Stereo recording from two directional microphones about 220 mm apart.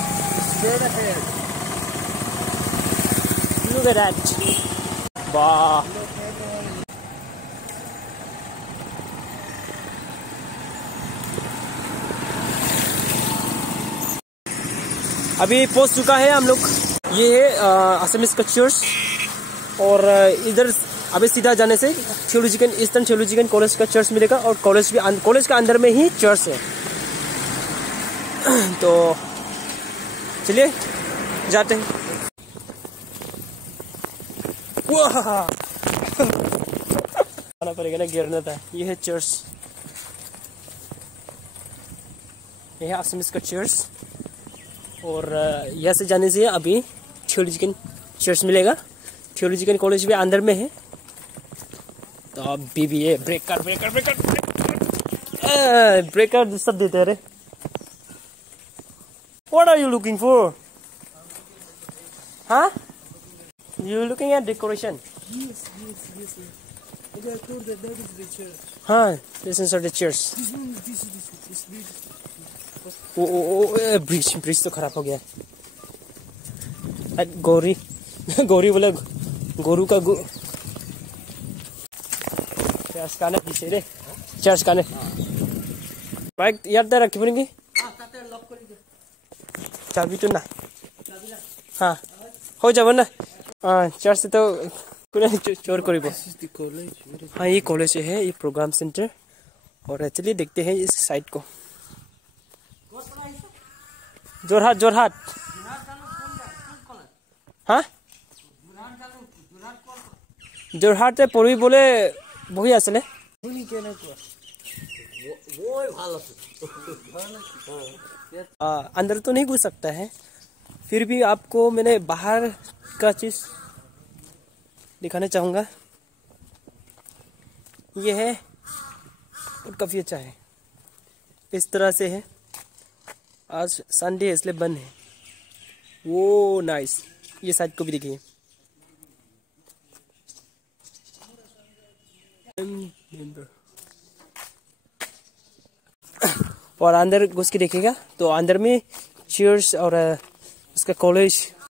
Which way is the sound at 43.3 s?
Centre (ahead or behind).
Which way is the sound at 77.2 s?
15° left (ahead or behind).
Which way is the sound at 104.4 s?
10° right (ahead or behind).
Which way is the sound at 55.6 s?
15° left (ahead or behind).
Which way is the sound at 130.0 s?
10° left (ahead or behind).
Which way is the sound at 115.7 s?
15° right (ahead or behind).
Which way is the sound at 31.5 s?
15° right (ahead or behind).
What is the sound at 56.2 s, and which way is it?
Speech, centre (ahead or behind).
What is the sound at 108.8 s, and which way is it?
Speech, 15° left (ahead or behind).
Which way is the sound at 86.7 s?
15° left (ahead or behind).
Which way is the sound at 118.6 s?
10° left (ahead or behind).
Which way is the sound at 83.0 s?
10° left (ahead or behind).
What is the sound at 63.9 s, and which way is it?
Speech, centre (ahead or behind).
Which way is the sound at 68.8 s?
20° left (ahead or behind).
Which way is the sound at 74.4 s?
15° left (ahead or behind).